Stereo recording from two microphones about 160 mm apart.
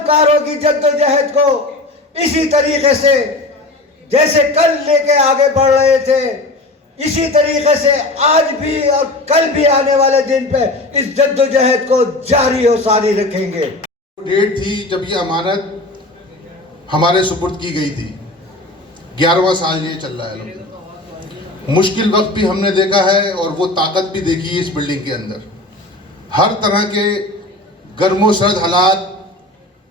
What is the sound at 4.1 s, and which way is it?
A man's voice, 40° right (ahead or behind).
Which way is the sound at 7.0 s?
40° right (ahead or behind).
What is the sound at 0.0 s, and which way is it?
A man's voice, 40° right (ahead or behind).